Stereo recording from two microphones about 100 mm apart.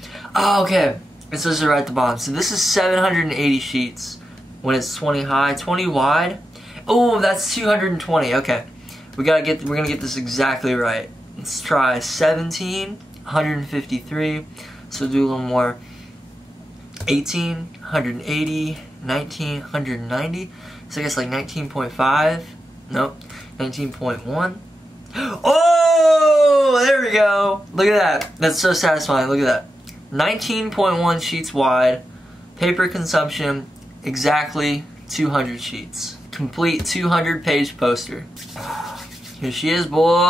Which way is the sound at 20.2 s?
Centre (ahead or behind).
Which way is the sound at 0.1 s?
Centre (ahead or behind).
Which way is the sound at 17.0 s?
5° right (ahead or behind).